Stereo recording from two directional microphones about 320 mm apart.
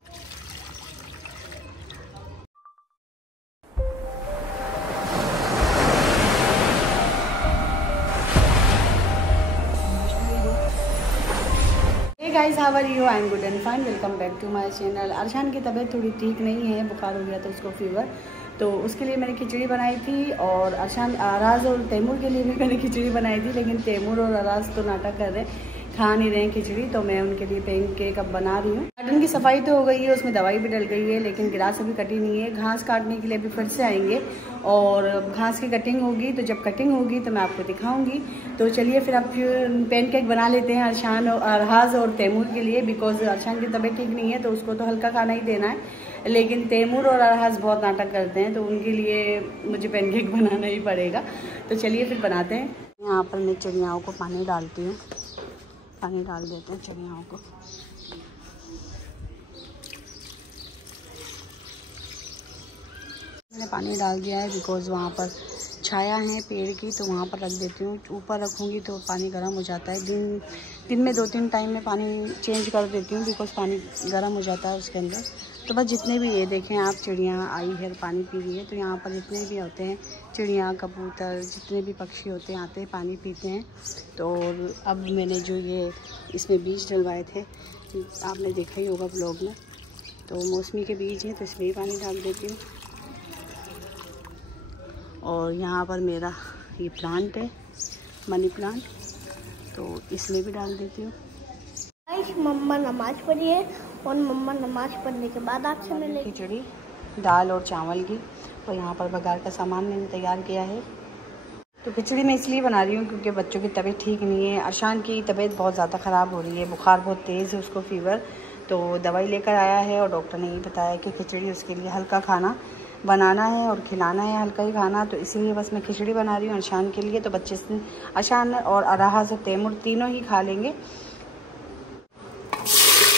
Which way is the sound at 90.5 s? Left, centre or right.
Centre.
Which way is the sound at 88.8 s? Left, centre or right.
Centre.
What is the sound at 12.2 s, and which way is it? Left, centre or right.
A woman's voice, centre.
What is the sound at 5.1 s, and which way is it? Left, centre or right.
Waves, centre.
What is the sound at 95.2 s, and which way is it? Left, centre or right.
Speech, centre.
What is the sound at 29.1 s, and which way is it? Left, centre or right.
A woman's voice, centre.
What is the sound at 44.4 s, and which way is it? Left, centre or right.
A woman's voice, centre.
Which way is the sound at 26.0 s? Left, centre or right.
Centre.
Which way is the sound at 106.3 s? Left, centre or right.
Centre.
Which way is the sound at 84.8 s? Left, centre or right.
Left.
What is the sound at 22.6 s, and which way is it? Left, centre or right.
A woman's voice, centre.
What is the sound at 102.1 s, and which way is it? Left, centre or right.
A woman's voice, centre.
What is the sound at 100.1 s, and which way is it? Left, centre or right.
Speech, centre.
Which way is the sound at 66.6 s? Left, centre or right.
Centre.